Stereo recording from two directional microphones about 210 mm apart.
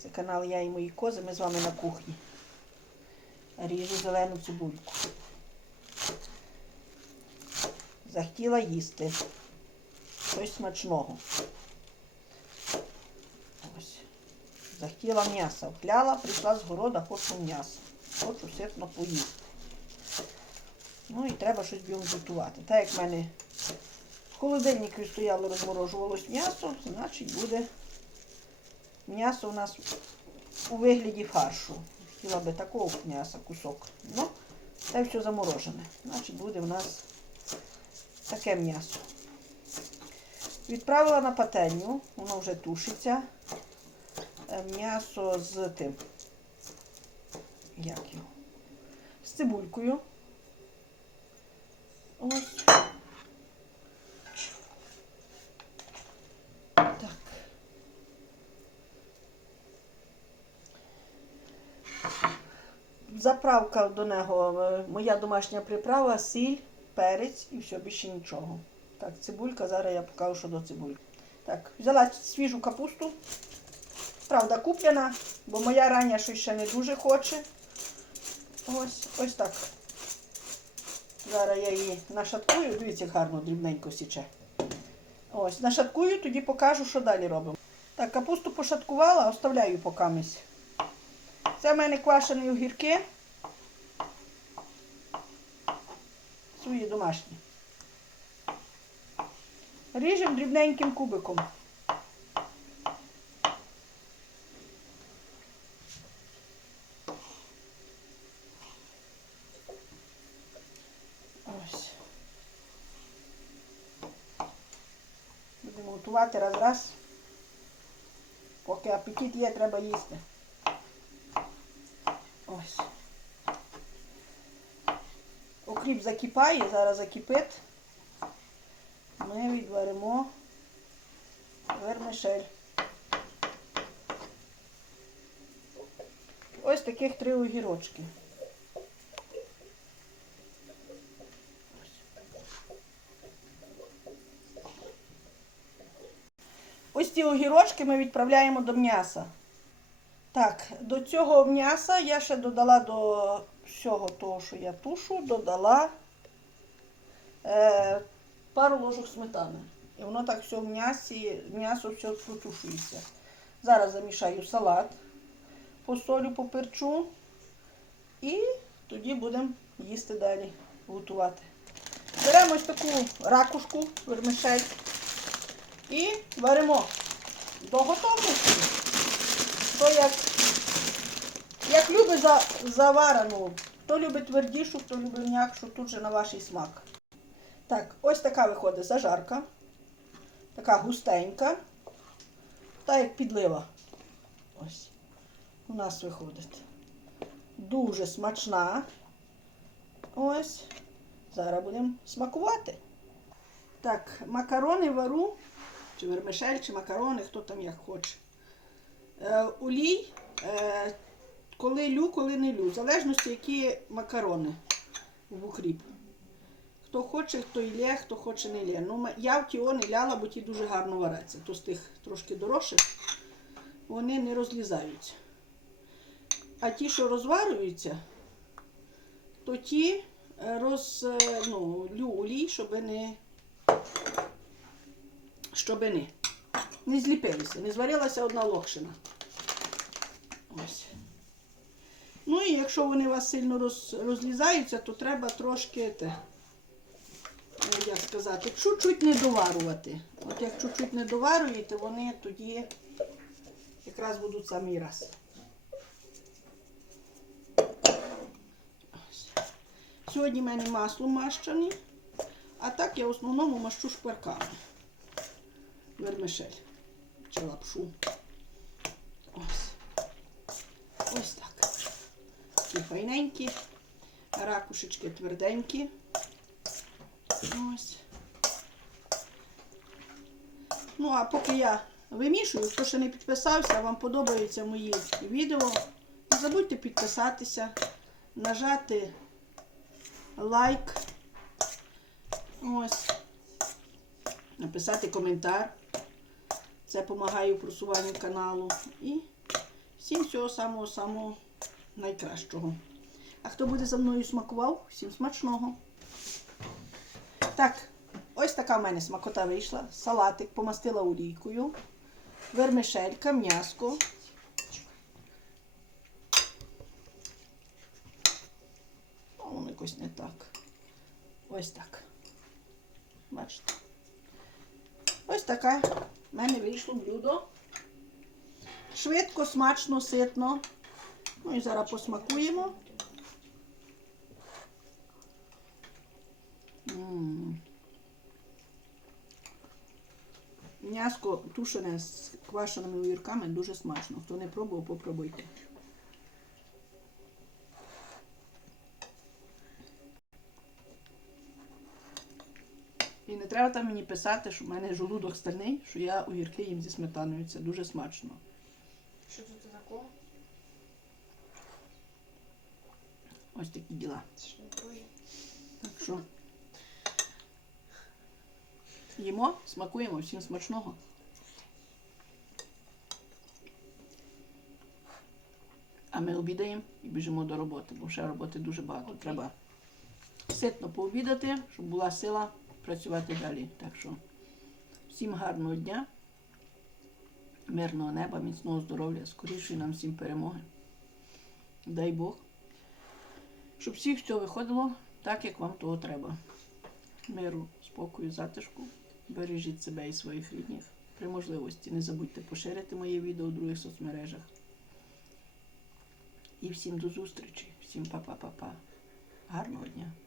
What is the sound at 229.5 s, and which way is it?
Speech, 20° right (ahead or behind).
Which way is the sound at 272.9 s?
25° right (ahead or behind).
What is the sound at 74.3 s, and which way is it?
Speech, 10° right (ahead or behind).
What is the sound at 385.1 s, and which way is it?
Speech, 10° right (ahead or behind).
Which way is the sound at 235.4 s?
30° right (ahead or behind).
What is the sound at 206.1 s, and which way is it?
Speech, 20° right (ahead or behind).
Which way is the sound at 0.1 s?
5° right (ahead or behind).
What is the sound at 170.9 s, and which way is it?
Speech, 20° right (ahead or behind).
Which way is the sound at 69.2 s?
10° right (ahead or behind).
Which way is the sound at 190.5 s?
15° right (ahead or behind).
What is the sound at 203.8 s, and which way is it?
Speech, 10° right (ahead or behind).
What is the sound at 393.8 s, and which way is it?
Speech, centre (ahead or behind).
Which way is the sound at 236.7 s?
15° right (ahead or behind).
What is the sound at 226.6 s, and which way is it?
Speech, 20° right (ahead or behind).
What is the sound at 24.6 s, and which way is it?
Speech, 5° right (ahead or behind).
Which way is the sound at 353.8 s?
10° right (ahead or behind).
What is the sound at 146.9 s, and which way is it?
A woman's voice, 5° right (ahead or behind).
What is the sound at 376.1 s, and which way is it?
Speech, 5° right (ahead or behind).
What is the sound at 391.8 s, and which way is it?
Speech, 5° right (ahead or behind).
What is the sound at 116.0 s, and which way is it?
Speech, 10° right (ahead or behind).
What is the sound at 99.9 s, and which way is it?
Speech, 10° right (ahead or behind).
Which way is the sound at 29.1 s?
5° right (ahead or behind).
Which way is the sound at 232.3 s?
20° right (ahead or behind).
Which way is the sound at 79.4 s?
10° right (ahead or behind).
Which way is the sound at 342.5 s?
15° right (ahead or behind).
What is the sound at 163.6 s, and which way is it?
Speech, 10° right (ahead or behind).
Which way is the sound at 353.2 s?
5° right (ahead or behind).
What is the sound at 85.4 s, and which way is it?
Speech, 10° right (ahead or behind).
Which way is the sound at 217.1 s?
25° right (ahead or behind).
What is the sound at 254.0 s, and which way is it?
Speech, 15° right (ahead or behind).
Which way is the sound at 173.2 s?
20° right (ahead or behind).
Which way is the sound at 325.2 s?
15° right (ahead or behind).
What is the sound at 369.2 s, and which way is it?
Speech, 5° right (ahead or behind).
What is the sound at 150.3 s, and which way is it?
A woman's voice, centre (ahead or behind).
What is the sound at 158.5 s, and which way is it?
A woman's voice, 25° right (ahead or behind).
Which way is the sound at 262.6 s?
25° right (ahead or behind).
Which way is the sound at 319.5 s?
10° right (ahead or behind).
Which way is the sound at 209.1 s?
20° right (ahead or behind).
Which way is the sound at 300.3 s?
20° right (ahead or behind).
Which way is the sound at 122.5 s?
10° right (ahead or behind).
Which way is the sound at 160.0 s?
20° right (ahead or behind).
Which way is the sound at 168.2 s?
10° right (ahead or behind).